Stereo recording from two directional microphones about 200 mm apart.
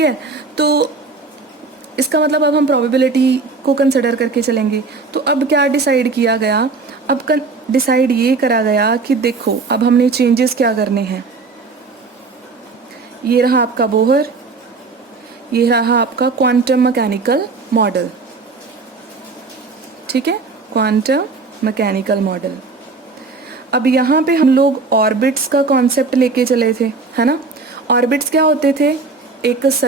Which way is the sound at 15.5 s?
50° right (ahead or behind).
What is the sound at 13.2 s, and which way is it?
A woman's voice, 50° right (ahead or behind).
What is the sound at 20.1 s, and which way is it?
Speech, 55° right (ahead or behind).